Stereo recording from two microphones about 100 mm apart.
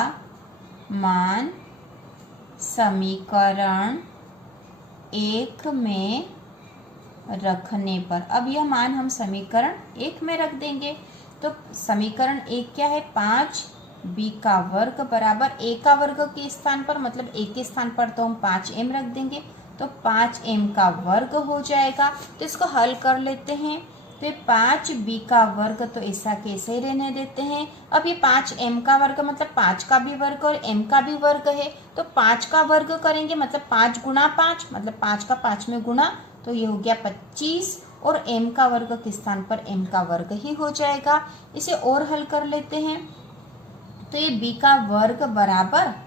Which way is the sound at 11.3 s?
75° left (ahead or behind).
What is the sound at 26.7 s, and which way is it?
A woman's voice, 70° left (ahead or behind).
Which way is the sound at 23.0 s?
65° left (ahead or behind).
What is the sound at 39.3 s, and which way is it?
A woman's voice, 55° left (ahead or behind).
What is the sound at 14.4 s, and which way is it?
A woman's voice, 85° left.